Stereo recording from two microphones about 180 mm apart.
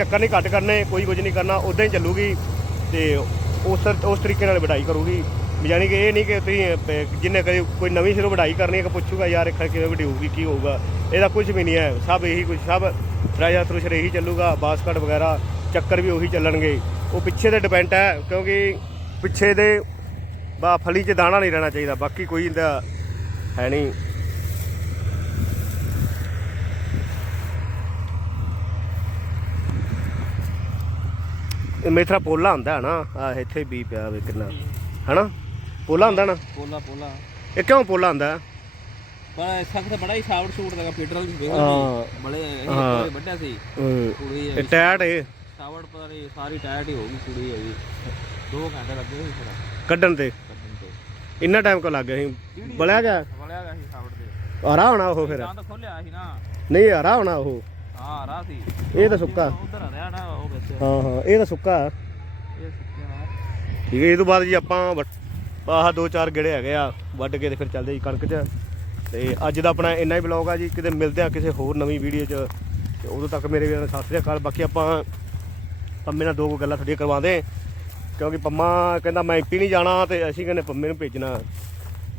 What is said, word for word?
ਚੱਕਰ ਨਹੀਂ ਘੱਟ ਕਰਨੇ, ਕੋਈ ਕੁਝ ਨਹੀਂ ਕਰਨਾ, ਉੱਦਾਂ ਹੀ ਚੱਲੂਗੀ ਅਤੇ ਉਸ ਉਸ ਤਰੀਕੇ ਨਾਲ ਵਢਾਈ ਕਰੂਗੀ। ਯਾਨੀ ਕਿ ਇਹ ਨਹੀਂ ਕਿ ਤੁਸੀਂ ਜਿੰਨੇ ਕਦੇ ਕੋਈ ਨਵੀਂ ਸਿਰੋਂ ਵਢਾਈ ਕਰਨੀ ਹੈ ਕਿ ਪੁੱਛੂਗਾ ਯਾਰ ਇਹ ਕਿਵੇਂ ਵਢਾਊਗੀ ਕੀ ਹੋਊਗਾ, ਇਹਦਾ ਕੁਝ ਵੀ ਨਹੀਂ ਹੈ। ਸਭ ਇਹੀ ਕੁਝ ਸਭ ਥ੍ਰੈਸ਼ਰ ਥਰੂਸ਼ਰ ਇਹੀ ਚੱਲੂਗਾ, ਬਾਸਕਟ ਵਗੈਰਾ ਚੱਕਰ ਵੀ ਉਹੀ ਚੱਲਣਗੇ। ਉਹ ਪਿੱਛੇ 'ਤੇ ਡਿਪੈਂਡ ਹੈ ਕਿਉਂਕਿ ਪਿੱਛੇ ਦੇ ਬਾ ਫਲੀ 'ਚ ਦਾਣਾ ਨਹੀਂ ਰਹਿਣਾ ਚਾਹੀਦਾ, ਬਾਕੀ ਕੋਈ ਇਹਦਾ ਹੈ ਨਹੀਂ। ਮੇਥਰਾ ਪੋਲਾ ਹੁੰਦਾ ਹੈ ਨਾ, ਆਹ ਇੱਥੇ ਵੀ ਪਿਆ ਵੇ ਕਿੰਨਾ ਹੈ ਨਾ, ਪੋਲਾ ਹੁੰਦਾ ਨਾ, ਪੋਲਾ ਪੋਲਾ ਇਹ ਕਿਉਂ ਪੋਲਾ ਹੁੰਦਾ? ਪਰ ਸਖਤ ਬੜਾ ਹੀ ਸਾਵਟ ਸੂਟ ਦਾ ਫੈਡਰਲ ਬੜੇ ਵੱਡਾ ਸੀ ਕੁੜੀ ਇਹ ਟਾਇਟ ਇਹ ਸਾਵਟ ਪਤਾ ਨਹੀਂ ਸਾਰੀ ਟਾਇਟ ਹੀ ਹੋ ਗਈ ਕੁੜੀ ਹੈਗੀ। ਦੋ ਘੰਟੇ ਲੱਗੇ ਸੀ ਫਿਰ ਕੱਢਣ ਤੇ ਇੰਨਾ ਟਾਈਮ ਕੋ ਲੱਗ ਗਿਆ ਸੀ? ਬਲਿਆ ਗਿਆ ਬਲਿਆ ਗਿਆ ਸੀ ਸਾਵਟ ਤੇ ਹਰਾ ਹੋਣਾ ਉਹ ਫਿਰ ਤਾਂ ਖੋਲਿਆ ਸੀ ਨਾ, ਨਹੀਂ ਹਰਾ ਹੋਣਾ ਉਹ, ਹਾਂ ਹਰਾ ਸੀ ਇਹ ਤਾਂ ਸੁੱਕਾ ਉਧਰ ਹਰਿਆ ਨਾ ਉਹ ਵਿੱਚ, ਹਾਂ ਹਾਂ ਇਹ ਤਾਂ ਸੁੱਕਾ ਇਹ ਸੁੱਕਾ ਠੀਕ ਹੈ। ਇਹ ਤੋਂ ਬਾਅਦ ਜੀ ਆਪਾਂ ਆਹ ਦੋ ਚਾਰ ਗੇੜੇ ਹੈਗੇ ਆ ਵੱਢ ਕੇ ਤੇ ਫਿਰ ਚੱਲਦੇ ਜੀ ਕਣਕ 'ਚ। ਤੇ ਅੱਜ ਦਾ ਆਪਣਾ ਇੰਨਾ ਹੀ ਬਲੌਗ ਆ ਜੀ, ਕਿਤੇ ਮਿਲਦੇ ਆ ਕਿਸੇ ਹੋਰ ਨਵੀਂ ਵੀਡੀਓ 'ਚ ਤੇ ਉਦੋਂ ਤੱਕ ਮੇਰੇ ਵੀਰਾਂ ਨੂੰ ਸਤਿ ਸ੍ਰੀ ਅਕਾਲ। ਬਾਕੀ ਆਪਾਂ ਪੰਮੇ ਨਾਲ ਦੋ ਕੁ ਗੱਲਾਂ ਤੁਹਾਡੀਆਂ ਕਰਵਾਉਂਦੇ ਕਿਉਂਕਿ ਪੰਮਾ ਕਹਿੰਦਾ ਮੈਂ ਐਮ ਪੀ ਨਹੀਂ ਜਾਣਾ ਤੇ ਅਸੀਂ ਕਹਿੰਦੇ ਪੰਮੇ ਨੂੰ ਭੇਜਣਾ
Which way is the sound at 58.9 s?
30° right (ahead or behind).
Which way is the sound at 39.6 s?
55° left (ahead or behind).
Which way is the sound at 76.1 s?
5° left (ahead or behind).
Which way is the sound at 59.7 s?
10° left (ahead or behind).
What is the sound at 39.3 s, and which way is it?
Speech, 30° left (ahead or behind).